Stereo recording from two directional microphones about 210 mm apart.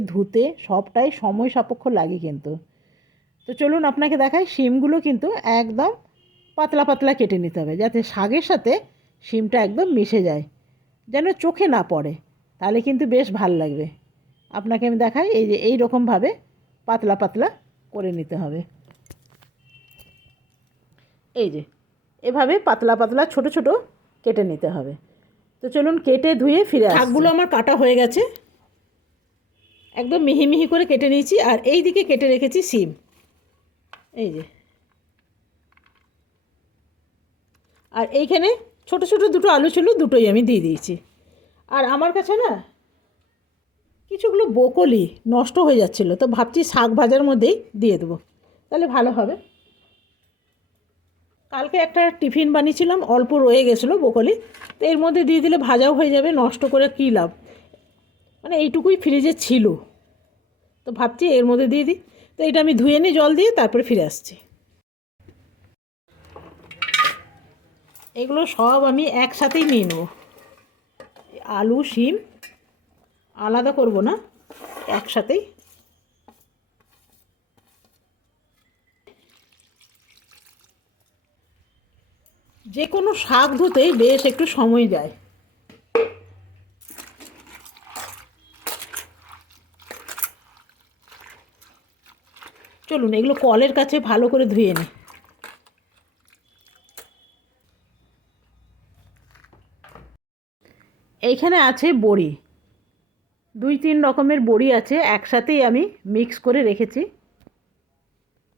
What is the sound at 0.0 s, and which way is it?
A woman's voice, 15° right (ahead or behind).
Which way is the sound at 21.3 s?
5° right (ahead or behind).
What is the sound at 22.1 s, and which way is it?
Speech, 10° right (ahead or behind).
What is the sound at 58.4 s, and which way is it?
Speech, 25° left (ahead or behind).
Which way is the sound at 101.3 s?
20° right (ahead or behind).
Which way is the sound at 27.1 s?
40° left (ahead or behind).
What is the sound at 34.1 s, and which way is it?
Speech, 30° left (ahead or behind).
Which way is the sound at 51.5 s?
25° left (ahead or behind).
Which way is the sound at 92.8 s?
35° left (ahead or behind).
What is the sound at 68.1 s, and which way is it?
Speech, 40° left (ahead or behind).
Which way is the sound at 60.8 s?
25° left (ahead or behind).